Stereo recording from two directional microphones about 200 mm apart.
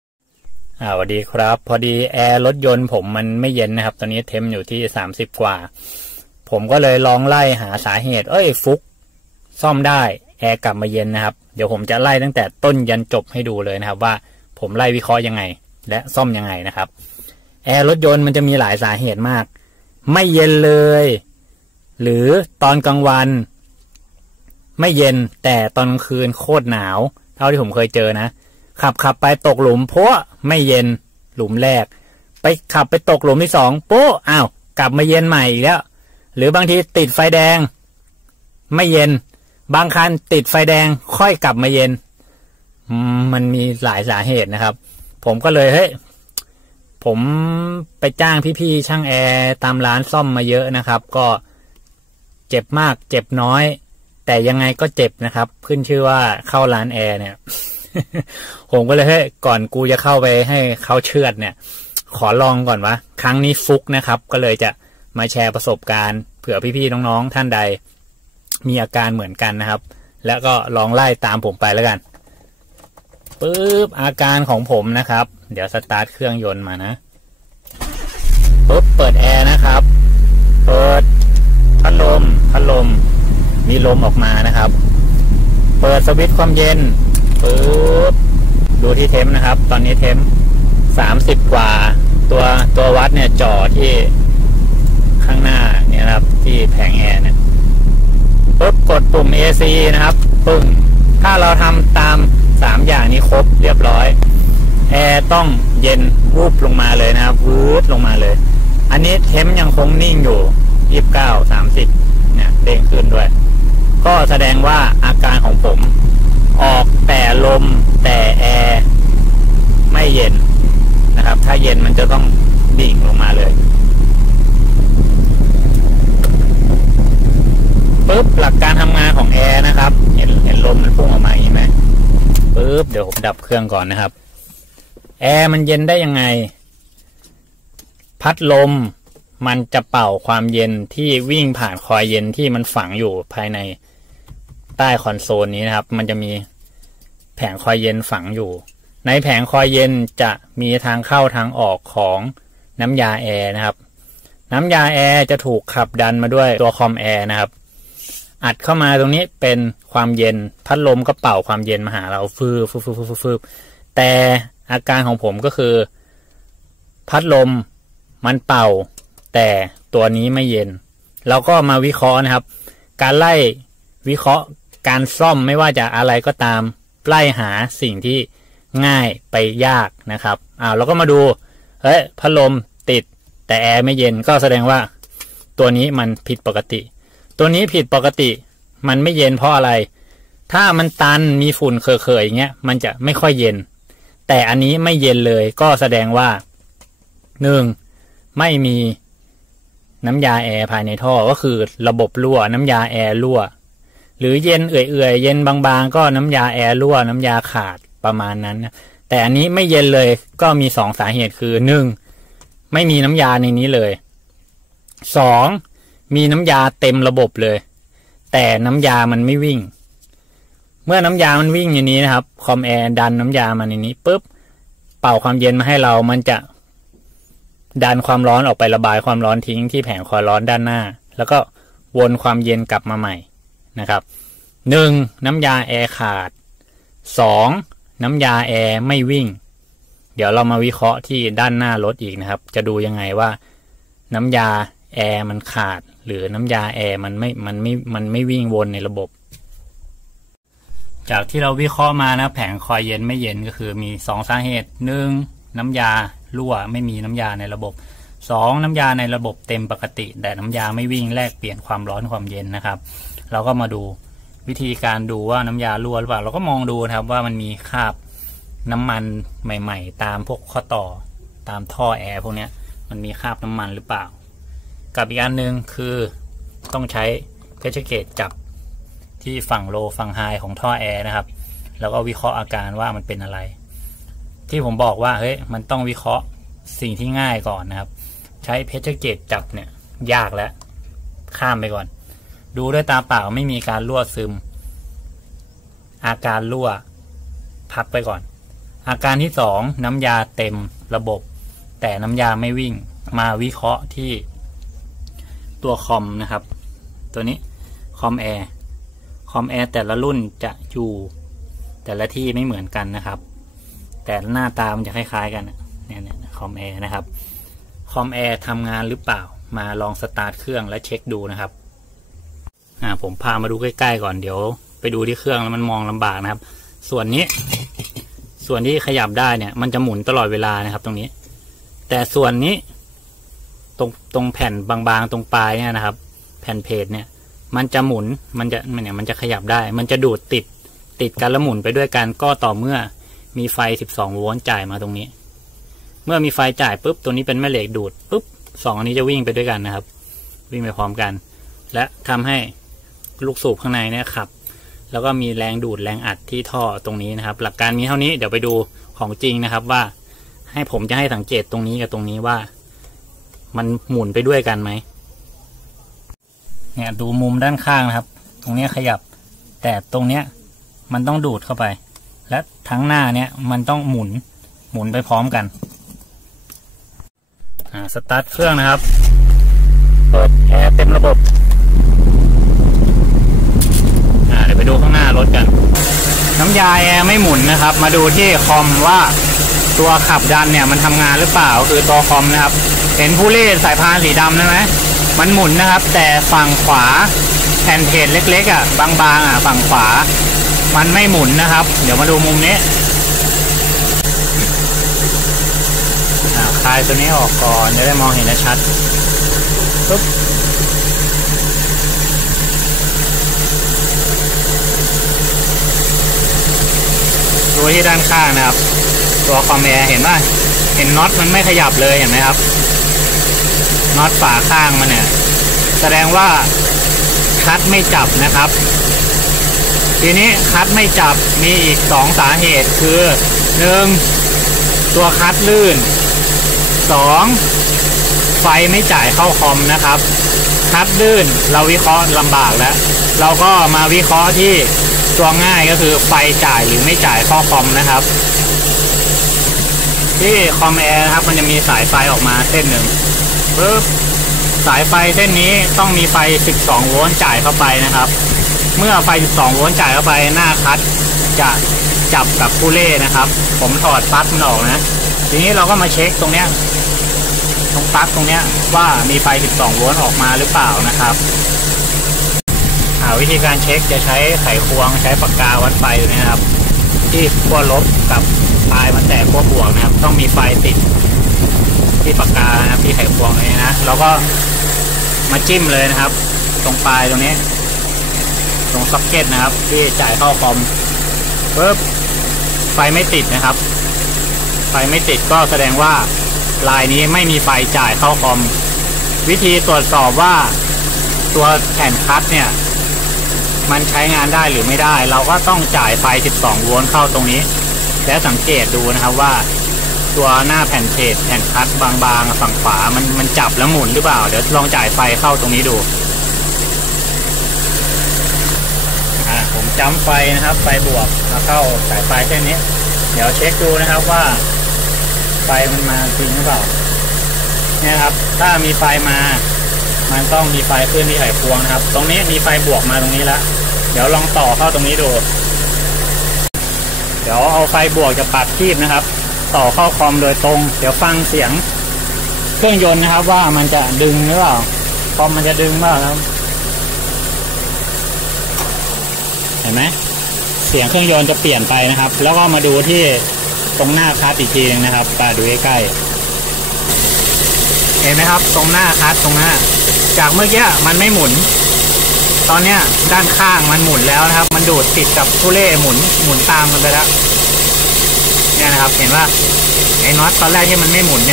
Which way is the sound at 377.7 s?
Centre (ahead or behind).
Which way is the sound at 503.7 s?
5° left (ahead or behind).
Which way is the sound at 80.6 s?
15° right (ahead or behind).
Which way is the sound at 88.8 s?
15° right (ahead or behind).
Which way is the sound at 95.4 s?
10° right (ahead or behind).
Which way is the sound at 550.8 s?
30° right (ahead or behind).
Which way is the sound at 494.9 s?
Centre (ahead or behind).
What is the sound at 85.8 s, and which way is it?
Speech, 15° right (ahead or behind).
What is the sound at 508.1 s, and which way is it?
Speech, centre (ahead or behind).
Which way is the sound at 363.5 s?
Centre (ahead or behind).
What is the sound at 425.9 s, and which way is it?
Speech, centre (ahead or behind).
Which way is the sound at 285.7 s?
Centre (ahead or behind).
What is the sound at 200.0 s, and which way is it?
A man's voice, 5° right (ahead or behind).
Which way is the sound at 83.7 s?
15° right (ahead or behind).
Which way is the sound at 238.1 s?
Centre (ahead or behind).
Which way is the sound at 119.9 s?
10° right (ahead or behind).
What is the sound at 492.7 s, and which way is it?
Speech, centre (ahead or behind).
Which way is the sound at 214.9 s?
5° right (ahead or behind).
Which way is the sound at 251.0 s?
5° right (ahead or behind).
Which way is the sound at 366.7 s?
Centre (ahead or behind).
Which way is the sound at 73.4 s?
25° right (ahead or behind).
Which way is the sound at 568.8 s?
Centre (ahead or behind).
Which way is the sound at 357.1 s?
Centre (ahead or behind).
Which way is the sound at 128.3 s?
15° right (ahead or behind).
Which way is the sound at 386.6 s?
5° right (ahead or behind).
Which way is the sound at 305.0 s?
Centre (ahead or behind).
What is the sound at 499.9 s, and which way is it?
Speech, 5° left (ahead or behind).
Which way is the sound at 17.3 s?
20° right (ahead or behind).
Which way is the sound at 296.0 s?
Centre (ahead or behind).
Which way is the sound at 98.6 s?
10° right (ahead or behind).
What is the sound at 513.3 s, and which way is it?
Speech, centre (ahead or behind).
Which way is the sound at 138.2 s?
5° right (ahead or behind).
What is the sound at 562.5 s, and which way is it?
Speech, centre (ahead or behind).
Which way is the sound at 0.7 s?
10° right (ahead or behind).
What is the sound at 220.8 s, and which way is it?
A man's voice, 10° right (ahead or behind).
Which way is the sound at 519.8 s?
Centre (ahead or behind).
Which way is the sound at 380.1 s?
5° left (ahead or behind).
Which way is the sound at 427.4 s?
Centre (ahead or behind).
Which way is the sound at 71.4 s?
20° right (ahead or behind).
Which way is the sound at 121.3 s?
10° right (ahead or behind).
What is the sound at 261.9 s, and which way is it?
Speech, 5° right (ahead or behind).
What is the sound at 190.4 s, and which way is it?
A man's voice, 5° right (ahead or behind).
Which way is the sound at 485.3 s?
Centre (ahead or behind).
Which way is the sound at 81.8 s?
15° right (ahead or behind).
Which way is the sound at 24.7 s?
15° right (ahead or behind).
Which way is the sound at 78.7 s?
20° right (ahead or behind).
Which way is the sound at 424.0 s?
Centre (ahead or behind).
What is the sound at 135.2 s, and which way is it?
Speech, 10° right (ahead or behind).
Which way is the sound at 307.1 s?
5° right (ahead or behind).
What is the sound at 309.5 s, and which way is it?
A man's voice, centre (ahead or behind).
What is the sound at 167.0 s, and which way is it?
A man's voice, 5° right (ahead or behind).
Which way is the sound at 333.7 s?
5° right (ahead or behind).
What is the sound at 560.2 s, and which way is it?
Speech, 5° right (ahead or behind).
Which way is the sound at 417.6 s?
Centre (ahead or behind).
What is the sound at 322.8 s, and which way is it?
Speech, 5° left (ahead or behind).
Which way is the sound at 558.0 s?
Centre (ahead or behind).